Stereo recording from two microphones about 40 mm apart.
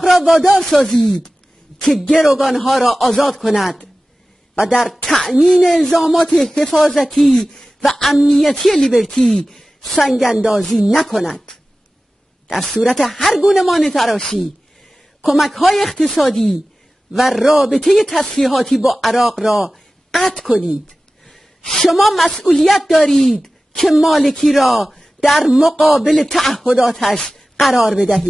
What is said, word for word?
را وادار سازید که گروگانها را آزاد کند و در تأمین الزامات حفاظتی و امنیتی لیبرتی سنگاندازی نکند. در صورت هر گونه مانع تراشی، کمک‌های اقتصادی و رابطه تسلیحاتی با عراق را قطع کنید. شما مسئولیت دارید که مالکی را در مقابل تعهداتش قرار بدهید.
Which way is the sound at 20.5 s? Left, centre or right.
Right.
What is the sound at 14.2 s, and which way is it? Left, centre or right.
Speech, centre.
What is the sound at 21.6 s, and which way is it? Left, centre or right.
A woman's voice, centre.